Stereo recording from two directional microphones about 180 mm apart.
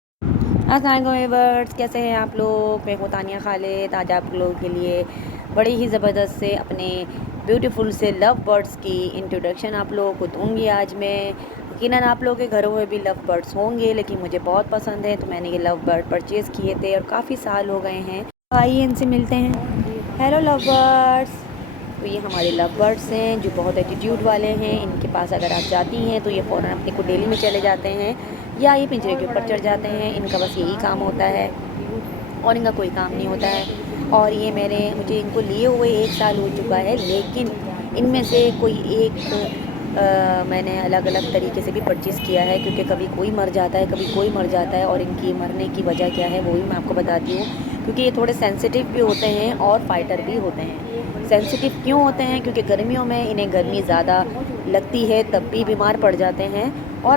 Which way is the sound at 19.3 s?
45° left (ahead or behind).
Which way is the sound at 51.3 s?
45° left (ahead or behind).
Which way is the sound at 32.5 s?
55° left (ahead or behind).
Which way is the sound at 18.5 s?
40° left (ahead or behind).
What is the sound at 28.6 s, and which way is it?
Speech, 45° left (ahead or behind).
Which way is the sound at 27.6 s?
55° left (ahead or behind).